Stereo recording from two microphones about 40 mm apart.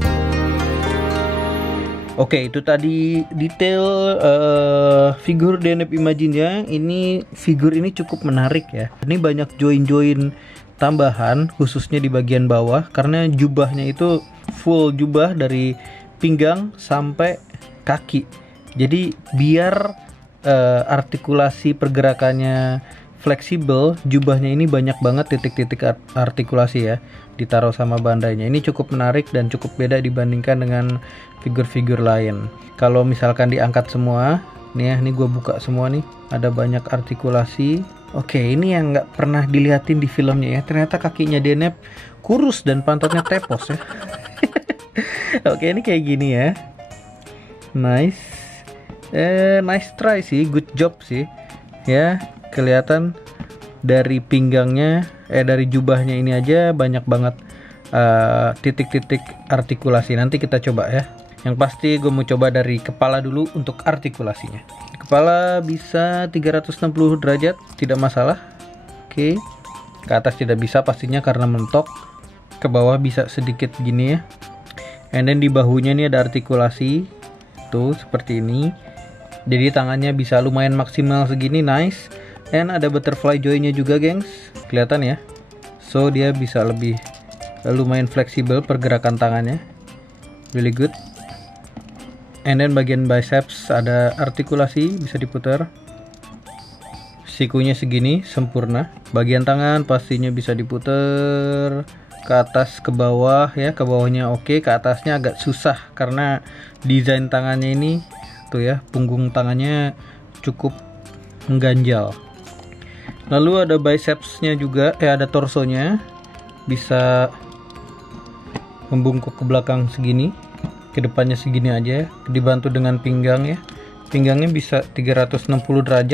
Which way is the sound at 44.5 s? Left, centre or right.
Left.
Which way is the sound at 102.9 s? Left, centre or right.
Centre.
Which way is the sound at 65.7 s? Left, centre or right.
Left.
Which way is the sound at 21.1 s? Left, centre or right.
Centre.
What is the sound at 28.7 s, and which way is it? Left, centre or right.
Speech, centre.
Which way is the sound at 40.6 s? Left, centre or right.
Centre.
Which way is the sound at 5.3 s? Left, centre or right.
Centre.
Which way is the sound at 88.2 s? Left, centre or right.
Centre.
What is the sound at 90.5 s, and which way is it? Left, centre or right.
Speech, centre.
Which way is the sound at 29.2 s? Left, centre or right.
Centre.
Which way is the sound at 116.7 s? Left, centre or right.
Centre.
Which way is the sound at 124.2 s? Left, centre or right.
Centre.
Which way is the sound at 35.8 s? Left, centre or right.
Centre.